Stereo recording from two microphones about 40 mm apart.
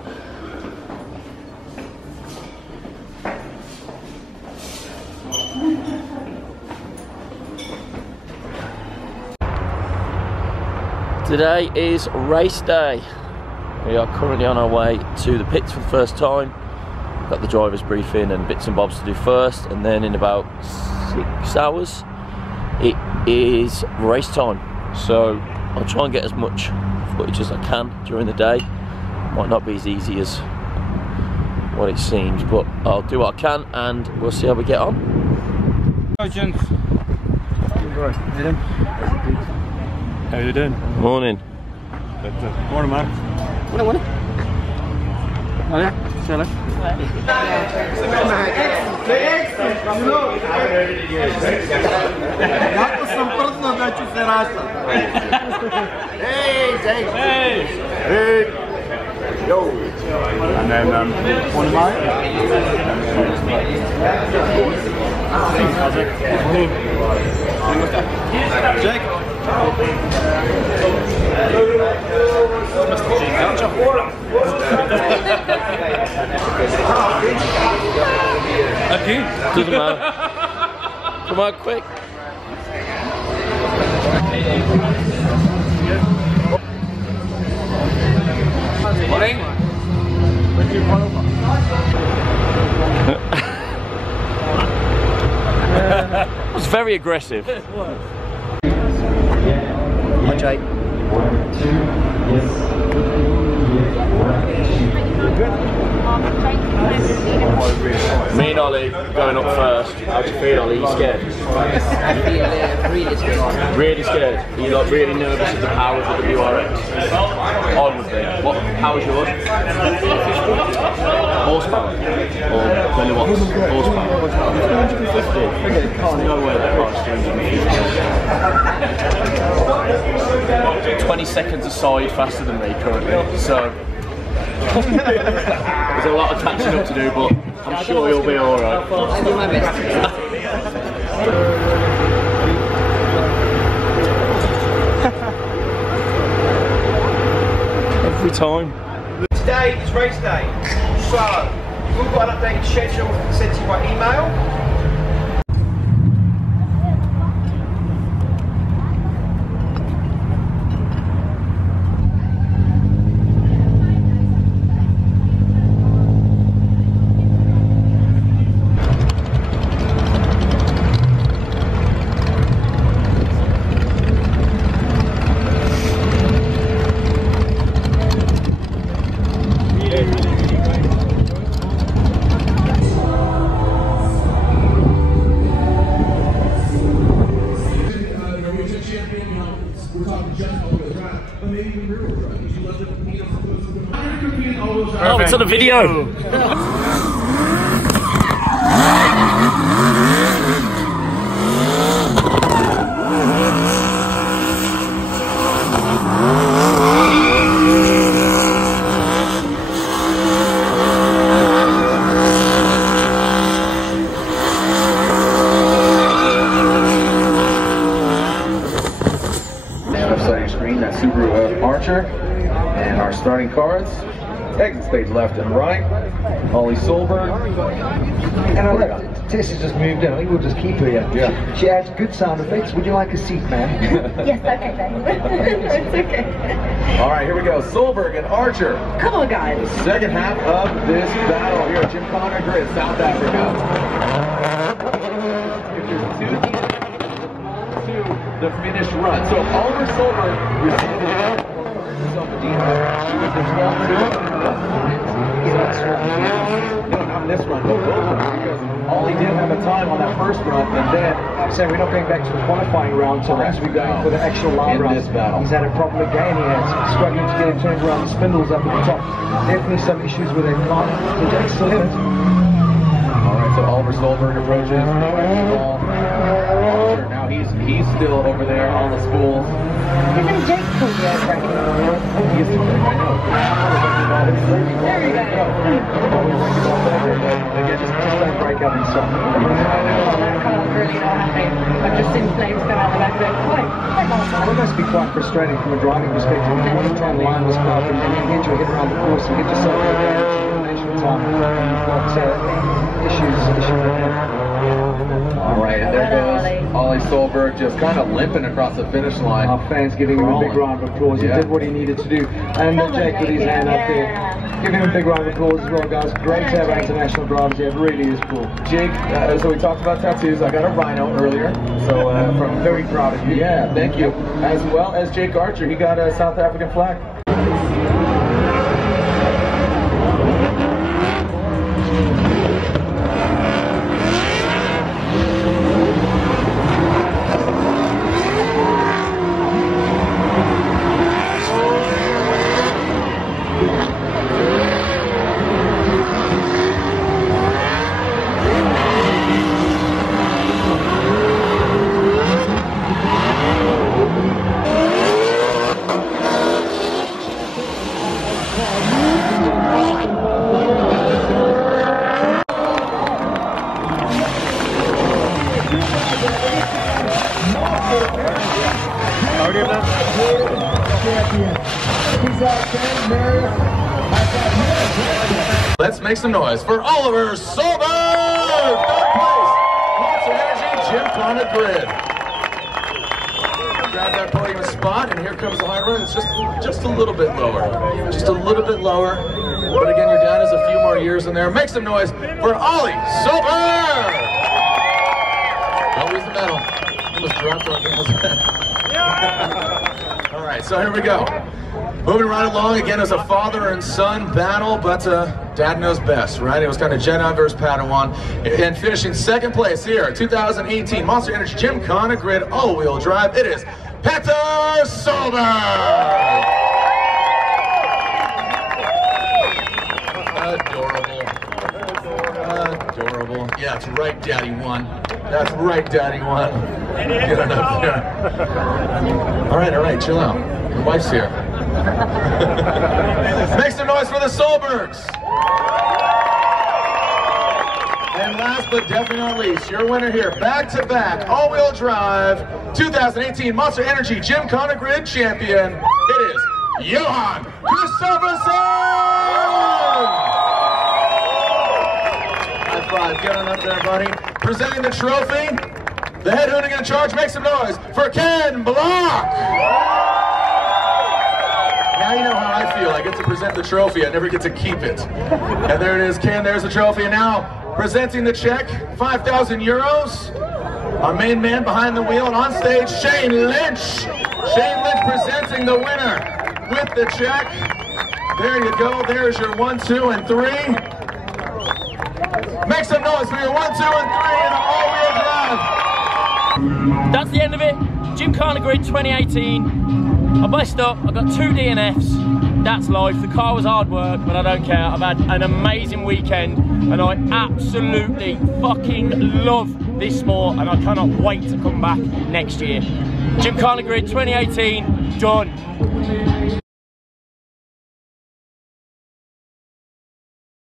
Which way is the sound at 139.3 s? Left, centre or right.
Centre.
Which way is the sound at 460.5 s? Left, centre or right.
Left.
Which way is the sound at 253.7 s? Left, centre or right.
Left.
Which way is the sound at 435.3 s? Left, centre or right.
Right.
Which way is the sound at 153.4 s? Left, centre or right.
Centre.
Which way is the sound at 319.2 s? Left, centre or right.
Left.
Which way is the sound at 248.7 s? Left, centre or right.
Left.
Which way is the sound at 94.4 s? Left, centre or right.
Left.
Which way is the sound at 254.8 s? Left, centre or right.
Left.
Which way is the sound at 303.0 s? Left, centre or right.
Left.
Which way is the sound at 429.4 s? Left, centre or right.
Centre.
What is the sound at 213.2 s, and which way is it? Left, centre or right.
Vehicle, centre.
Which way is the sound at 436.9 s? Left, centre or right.
Right.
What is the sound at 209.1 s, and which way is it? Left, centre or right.
Vehicle, centre.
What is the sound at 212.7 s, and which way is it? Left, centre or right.
Vehicle, left.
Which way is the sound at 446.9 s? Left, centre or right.
Centre.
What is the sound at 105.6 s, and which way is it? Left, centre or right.
Speech, left.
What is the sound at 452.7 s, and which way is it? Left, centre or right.
Speech, right.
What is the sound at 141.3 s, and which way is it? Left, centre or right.
Vehicle, left.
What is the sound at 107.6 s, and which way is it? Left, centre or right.
Speech, centre.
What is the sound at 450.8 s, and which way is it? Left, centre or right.
Music, left.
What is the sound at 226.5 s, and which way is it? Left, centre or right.
Speech, centre.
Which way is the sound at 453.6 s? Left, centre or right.
Centre.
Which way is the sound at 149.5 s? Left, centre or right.
Centre.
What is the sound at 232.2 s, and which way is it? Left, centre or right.
Speech, left.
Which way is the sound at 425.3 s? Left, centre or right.
Centre.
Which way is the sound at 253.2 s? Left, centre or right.
Centre.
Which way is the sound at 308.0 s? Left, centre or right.
Left.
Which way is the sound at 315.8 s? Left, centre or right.
Right.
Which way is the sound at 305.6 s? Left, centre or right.
Left.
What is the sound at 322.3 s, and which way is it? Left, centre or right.
Speech, left.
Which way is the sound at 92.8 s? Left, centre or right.
Left.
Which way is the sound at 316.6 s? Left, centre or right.
Left.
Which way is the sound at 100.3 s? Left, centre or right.
Left.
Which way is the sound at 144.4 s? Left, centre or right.
Centre.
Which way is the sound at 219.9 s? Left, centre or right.
Left.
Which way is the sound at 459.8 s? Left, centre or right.
Left.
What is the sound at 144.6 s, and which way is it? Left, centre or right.
Vehicle, left.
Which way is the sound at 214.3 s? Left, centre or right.
Centre.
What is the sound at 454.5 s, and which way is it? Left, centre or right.
A man's voice, centre.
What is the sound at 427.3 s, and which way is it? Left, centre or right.
A man's voice, centre.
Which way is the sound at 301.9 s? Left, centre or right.
Left.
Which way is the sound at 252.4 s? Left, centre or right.
Left.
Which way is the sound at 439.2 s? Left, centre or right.
Left.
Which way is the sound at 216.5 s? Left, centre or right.
Left.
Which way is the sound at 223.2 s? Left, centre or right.
Left.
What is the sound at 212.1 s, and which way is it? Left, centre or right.
Vehicle, left.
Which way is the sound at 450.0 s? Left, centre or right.
Left.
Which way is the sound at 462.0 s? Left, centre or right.
Centre.